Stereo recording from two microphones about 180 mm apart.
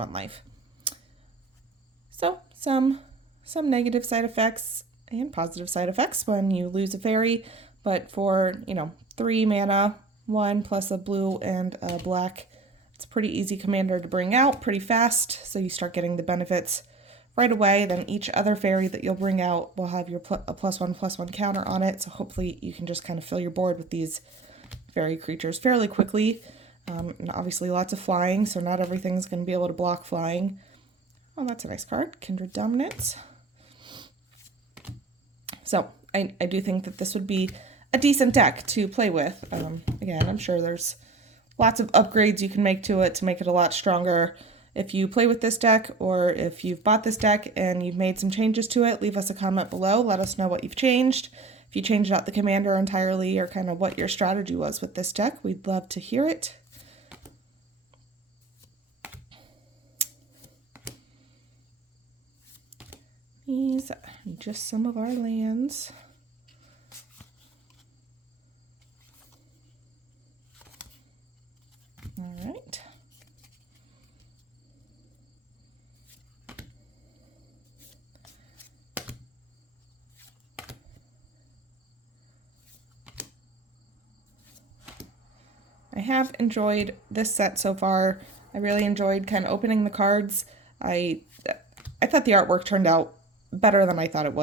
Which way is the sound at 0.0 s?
30° right (ahead or behind).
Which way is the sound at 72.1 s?
35° right (ahead or behind).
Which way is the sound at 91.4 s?
35° right (ahead or behind).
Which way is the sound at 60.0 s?
35° right (ahead or behind).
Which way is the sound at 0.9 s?
30° right (ahead or behind).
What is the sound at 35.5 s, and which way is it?
Speech, 35° right (ahead or behind).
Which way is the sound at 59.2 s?
30° right (ahead or behind).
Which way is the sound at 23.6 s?
35° right (ahead or behind).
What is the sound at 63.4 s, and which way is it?
Speech, 35° right (ahead or behind).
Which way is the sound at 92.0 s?
35° right (ahead or behind).